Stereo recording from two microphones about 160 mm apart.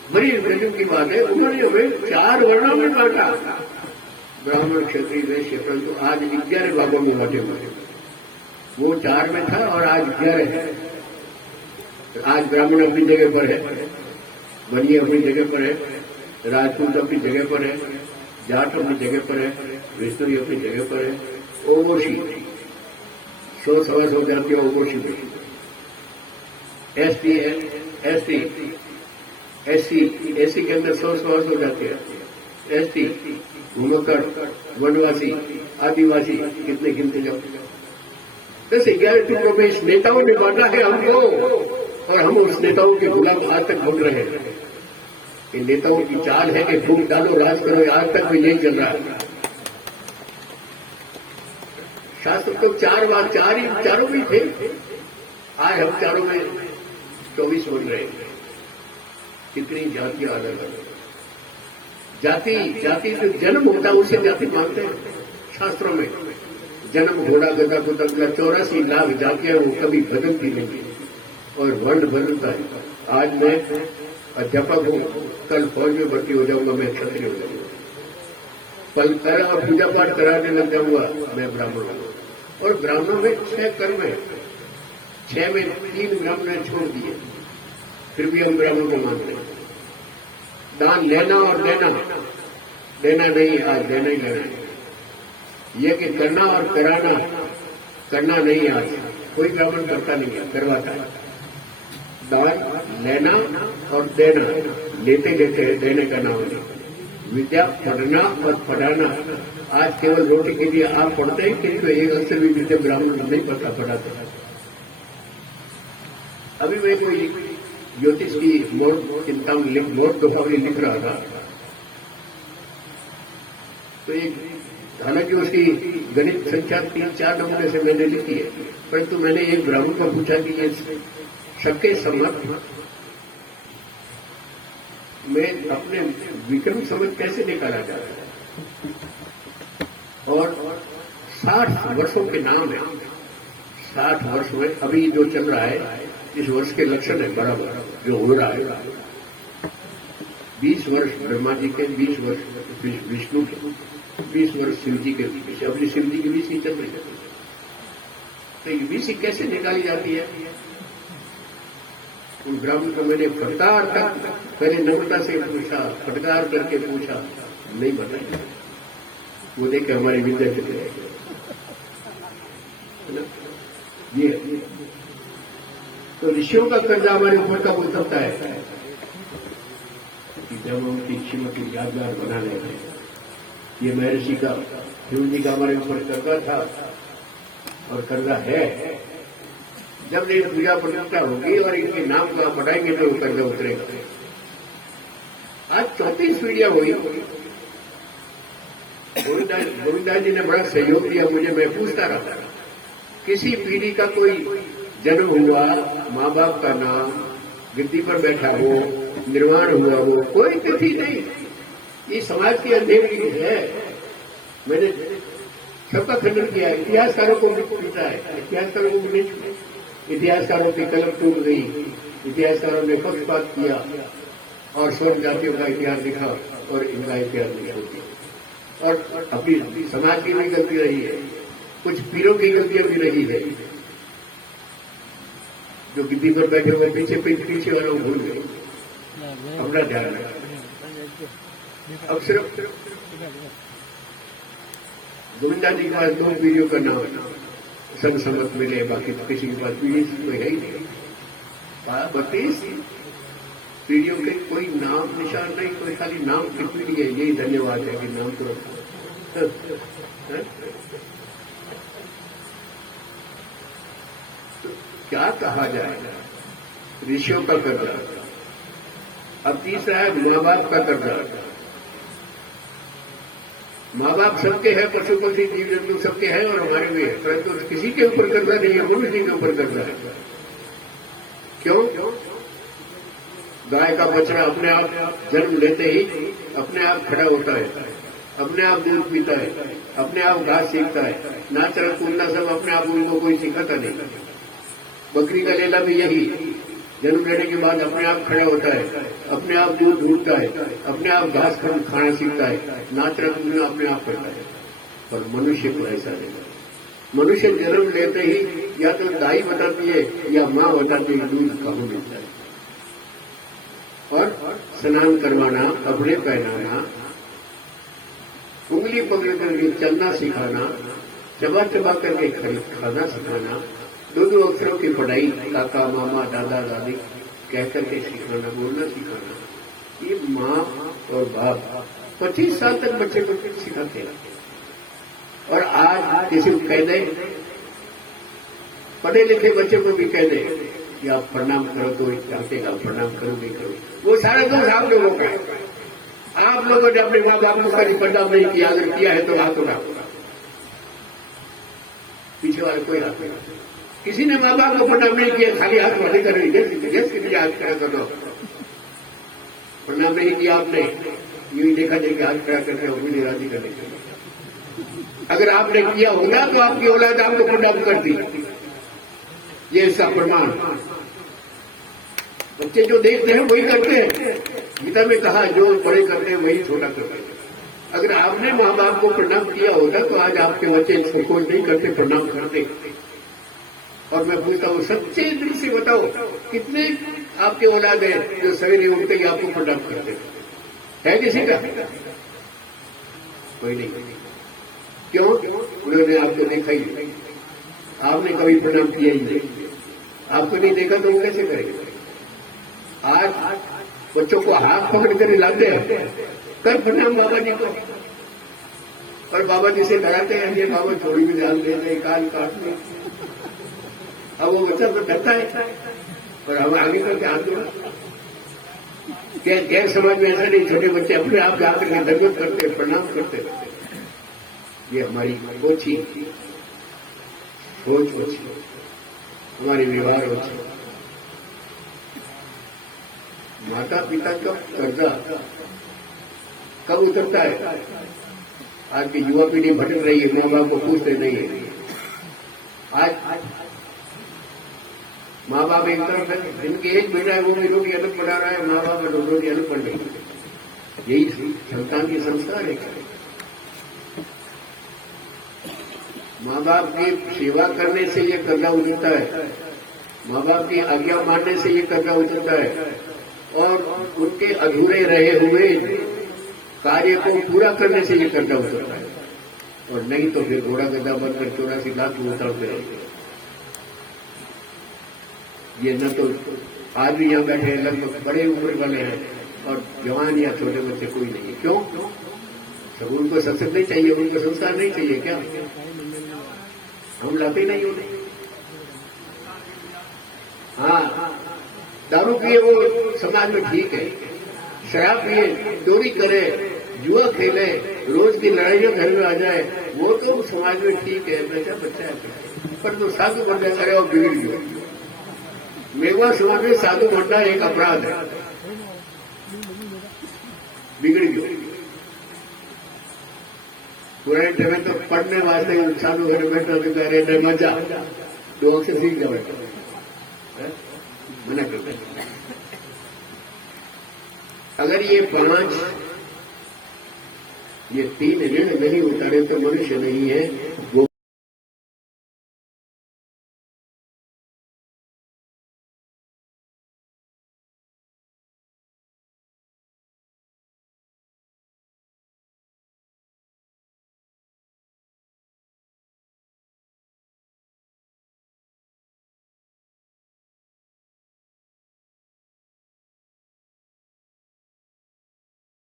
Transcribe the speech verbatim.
मरी मृत्यु की बात है, उन्होंने चार वर्णों में बांटा, ब्राह्मण क्षत्रिय वैश्य, परंतु आज ग्यारह भागों में बांटे हुए। वो चार में था और आज ग्यारह है। आज ब्राह्मण अपनी जगह पर है, बनिए अपनी जगह पर है, राजपूत अपनी जगह पर है, जाट अपनी जगह पर है, विष्णु अपनी जगह पर है, ओबोशी सौ सवा सौ जाती है ओबोशी में, S T S T S C S C के अंदर सौ सवा सौ जाती है, एस टी घुमक्कड़ वनवासी आदिवासी कितने गिनते जाओ। ऐसे ग्यारह टुकड़ों में इस नेताओं ने बांटा है हमको, और हम उस नेताओं के गुलाम आज तक भोग रहे हैं। इन नेताओं की चाल है कि फूक डालो राज करो, आज तक भी यही चल रहा है। शास्त्र तो चार बार चार ही चारों में थे, आज हम चारों में चौबीस बन रहे हैं। कितनी जातियां अलग अलग, जाति जाति जो जन्म होता है उसे जाति मानते हैं शास्त्रों में। जन्म घोड़ा गधा कुतंगा चौरासी लाख जातियां वो कभी बदलती नहीं है, और वर्ण बदलता है। आज मैं अध्यापक हूं, कल फौज में भर्ती हो जाऊंगा, मैं क्षत्रिय हो जाऊंगा। पल करा पूजा पाठ कराने लग जाऊंगा, मैं ब्राह्मण हूं। और ब्राह्मण में छह कर्म है, छह में तीन ब्राह्मण ने छोड़ दिए, फिर भी हम ब्राह्मण को मानते हैं। दान लेना और देना, देना नहीं, आज देना ही लेना है। ये कि करना और कराना, करना नहीं, आज कोई ब्राह्मण करता नहीं है, करवाता है। दान लेना और देना, लेते लेते देने का नाम नहीं। विद्या पढ़ना और पढ़ाना, आज केवल रोटी के लिए आप पढ़ते हैं, किंतु एक अक्षर भी विद्या ब्राह्मण नहीं पढ़ता पढ़ाते। अभी मैं कोई ज्योतिष की मोट चिंता में मोट दोहावली लिख रहा था, तो एक हालांकि उसकी गणित संख्या तीन चार नंबर से मैंने लिखी है, परंतु मैंने एक ब्राह्मण को पूछा कि ये सबके सम्मत में अपने विक्रम संवत कैसे निकाला जा रहा है। और साठ वर्षों के नाम है, साठ वर्ष में अभी जो चल रहा है इस वर्ष के लक्षण है बराबर जो हो रहा है। बीस वर्ष ब्रह्मा जी के, बीस वर्ष विष्णु के, बीस वर्ष शिव जी के, अपनी शिव जी की बीसी चल रही है। तो ये बीसी कैसे निकाली जाती है? उन ब्राह्मण को मैंने फटकार तक पहले नम्रता से पूछा, फटकार करके पूछा, नहीं बताया। वो देखे हमारी विद्या चली जाएगी। ये तो ऋषियों का कर्जा हमारे ऊपर कब उतरता है कि जब उनकी श्रीमती यादगार बना लेते हैं। ये महर्षि का शिव जी का हमारे ऊपर कर्जा था और कर्जा है। जब ये पूजा प्रतिष्ठा होगी और इनके नाम का बढ़ाएंगे तो वो कर्जा उतरेगा। आज चौतीस पीढ़ियां हुई, गोविंदा जी ने बड़ा सहयोग दिया मुझे। मैं पूछता रहा किसी पीढ़ी का कोई जन्म हुआ, माँ बाप का नाम, गिद्दी पर बैठा हो, निर्वाण हुआ हो, कोई तिथि नहीं। ये समाज की अंधेरी है। मैंने सबका खंडन किया, इतिहासकारों को पूछा है, इतिहासकारों को नहीं छूटा। इतिहासकारों की कलम टूट गई, इतिहासकारों ने पक्षपात किया और सब जातियों का इतिहास लिखा और इनका इतिहास लिखा दिया। और अपनी समाज की भी गलती रही है, कुछ पीरों की गलतियां भी रही है, जो गिद्दी पर बैठे हुए पीछे पीछे वालों भूल गए, अपना ध्यान रखा। अब सिर्फ गोविंदा जी के पास दो पीढ़ियों का नाम संग सम्मत मिले, बाकी तो किसी के पास पीढ़ी कोई है ही नहीं। बत्तीस पीढ़ियों के कोई नाम निशान नहीं, कोई खाली नाम की पीढ़ी है। यही धन्यवाद है कि नाम तो रखा। तो क्या कहा जाएगा? ऋषियों का कर्जा। अब तीसरा है माँ बाप का कर्जा। माँ बाप सबके हैं, पशु पक्षी जीव जंतु सबके हैं और हमारे भी है, परंतु किसी के ऊपर कर्जा नहीं है, मनुष्य के ऊपर कर्जा है। क्यों? गाय का बछड़ा अपने आप जन्म लेते ही अपने आप खड़ा होता है, अपने आप दूध पीता है, अपने आप घास सीखता है, नाचना कूदना सब अपने आप, उनको कोई सिखाता नहीं। बकरी का लेला भी यही, जन्म लेने के बाद अपने आप खड़ा होता है, अपने आप दूध ढूंढता है, अपने आप घास खाना सीखता है, नाचना कूदना अपने आप करता है। पर मनुष्य को ऐसा नहीं। मनुष्य जन्म लेते ही या तो दाई बताती है या माँ बताती है दूध कहाँ मिलता है, और स्नान करवाना, कपड़े पहनाना, उंगली पकड़ करके चलना सिखाना, चबा चबा करके खाना सिखाना, दो दो अक्षरों की पढ़ाई काका मामा दादा दादी कह करके सिखाना, बोलना सिखाना, ये माँ और बाप पच्चीस साल तक बच्चे को सिखाते हैं। और आज किसी को कह दे, पढ़े लिखे बच्चे को भी कह दे कि आप प्रणाम करो तो चाहते आप प्रणाम करो नहीं करो, वो सारा दोष आप लोगों का है। आप लोगों ने अपने माँ बाप को कभी प्रणाम नहीं किया, अगर किया है तो हाथ उठा, पीछे वाले कोई हाथ नहीं। किसी ने माँ बाप को प्रणाम नहीं किया, खाली हाथ वाले कर रही हाथ खड़ा कर दो, प्रणाम नहीं किया आपने, यूं देखा देखिए हाथ खड़ा करके उंगली राजी करने के लिए। अगर आपने किया होगा तो आपकी औलाद आपको प्रणाम कर दी, ये इसका प्रमाण। बच्चे जो देखते हैं वही करते हैं। गीता में कहा जो बड़े करते हैं वही छोटा करते हैं। अगर आपने माँ बाप को प्रणाम किया होता तो आज आपके बच्चे इसको नहीं करते, प्रणाम करते। और मैं पूछता हूँ सच्चे दिल से बताओ, कितने आपके औलाद है जो सवेरे उठते ही आपको प्रणाम करते है? किसी का? कोई नहीं। क्यों? उन्होंने आपको देखा ही नहीं, आपने कभी प्रणाम किया ही नहीं। आपको नहीं देखा तो वो कैसे करेंगे? आज बच्चों को हाथ पकड़ कर लाते हैं, कर प्रणाम बाबा जी को, और बाबा जी से डराते हैं, ये बाबा थोड़ी भी डाल देते, कान काट ले। अब वो बच्चा तो डरता है, और हम आगे करके हाथ दो। क्या गैर समाज में ऐसा नहीं, छोटे बच्चे अपने आप जाकर के दंडवत करते, प्रणाम करते रहते। ये हमारी ओछी सोच ओछी, हमारी व्यवहार ओछी। माता पिता का कर्जा कब उतरता है? आज की युवा पीढ़ी भटक रही है, माँ बाप को पूछते नहीं है। आज माँ बाप एक तरफ है, जिनके एक बेटा है वो भी रोटी अलग पढ़ा रहा है, माँ बाप रोटी अलग पढ़ रही है। यही संतान की संस्कार है। माँ बाप की सेवा करने से ये कर्जा उतरता है, माँ बाप की आज्ञा मानने से ये कर्जा उतरता है, और उनके अधूरे रहे हुए कार्य को पूरा करने से ये कर्जा उतरता है। और नहीं तो फिर घोड़ा गधा बनकर चौरासी लाख उतरते रहेंगे। ये न तो आदमी यहाँ बैठे हैं, लगभग बड़े उम्र वाले हैं, और जवान या छोटे बच्चे कोई नहीं है। क्यों? सब उनको सत्संग नहीं चाहिए, उनको संस्कार नहीं चाहिए क्या? हम लाते नहीं उन्हें। हाँ, दारू पिए वो समाज में ठीक है, शराब पिए, चोरी करे, जुआ खेले, रोज की लड़ाइयां घर में आ जाए, वो तो समाज में ठीक है, बच्चा बच्चा है। पर तो साधु बन जाए करे और बिगड़ गया। मेवा समाज में साधु बनना एक अपराध है, बिगड़ गया। पुराने टाइम में तो पढ़ने वास्ते साधु घर में बैठा तो कह रहे मजा दो अक्षर सीख जाओ, मना करते। अगर ये पांच ये तीन ऋण नहीं उतारे तो मनुष्य नहीं है। वो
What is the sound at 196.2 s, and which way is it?
A man's voice, 80° right.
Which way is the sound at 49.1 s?
45° right (ahead or behind).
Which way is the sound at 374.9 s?
80° right.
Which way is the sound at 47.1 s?
85° right.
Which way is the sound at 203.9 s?
85° right.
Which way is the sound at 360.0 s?
80° right.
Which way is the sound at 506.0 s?
90° right.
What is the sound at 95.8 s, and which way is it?
A man's voice, 75° right (ahead or behind).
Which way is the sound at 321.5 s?
80° right.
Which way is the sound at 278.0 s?
80° right.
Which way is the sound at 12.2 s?
90° right.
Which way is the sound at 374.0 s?
80° left.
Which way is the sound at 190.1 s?
85° right.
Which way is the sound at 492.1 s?
75° right (ahead or behind).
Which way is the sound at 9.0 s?
90° right.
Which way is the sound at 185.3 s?
55° right (ahead or behind).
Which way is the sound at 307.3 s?
85° right.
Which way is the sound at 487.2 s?
70° right (ahead or behind).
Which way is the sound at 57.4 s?
70° right (ahead or behind).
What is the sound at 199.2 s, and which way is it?
A man's voice, 90° right.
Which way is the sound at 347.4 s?
85° right.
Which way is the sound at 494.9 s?
85° right.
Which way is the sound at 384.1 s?
80° right.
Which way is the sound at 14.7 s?
75° right (ahead or behind).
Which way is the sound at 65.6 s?
80° right.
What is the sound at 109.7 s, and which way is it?
A man's voice, 75° right (ahead or behind).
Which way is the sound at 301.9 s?
80° right.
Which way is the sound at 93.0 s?
80° right.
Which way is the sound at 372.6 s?
75° right (ahead or behind).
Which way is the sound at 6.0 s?
90° right.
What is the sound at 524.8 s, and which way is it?
A man's voice, 80° right.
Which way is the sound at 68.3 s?
90° right.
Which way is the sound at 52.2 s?
85° right.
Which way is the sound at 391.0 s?
90° right.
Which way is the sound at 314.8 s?
80° right.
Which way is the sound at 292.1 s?
85° right.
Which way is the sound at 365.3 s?
85° right.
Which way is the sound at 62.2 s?
80° right.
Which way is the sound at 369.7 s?
85° right.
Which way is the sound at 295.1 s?
80° right.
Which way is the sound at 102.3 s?
70° right (ahead or behind).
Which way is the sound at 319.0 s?
80° right.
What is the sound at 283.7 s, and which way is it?
A man's voice, 80° right.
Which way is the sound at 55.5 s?
85° right.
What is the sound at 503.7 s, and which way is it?
A man's voice, 90° right.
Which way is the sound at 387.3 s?
85° right.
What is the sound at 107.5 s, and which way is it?
A man's voice, 80° right.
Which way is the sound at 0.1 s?
90° right.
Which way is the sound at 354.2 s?
90° right.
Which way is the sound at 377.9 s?
80° right.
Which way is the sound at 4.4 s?
85° right.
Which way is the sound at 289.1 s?
75° right (ahead or behind).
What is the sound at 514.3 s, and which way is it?
A man's voice, 75° right (ahead or behind).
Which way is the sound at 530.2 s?
65° right (ahead or behind).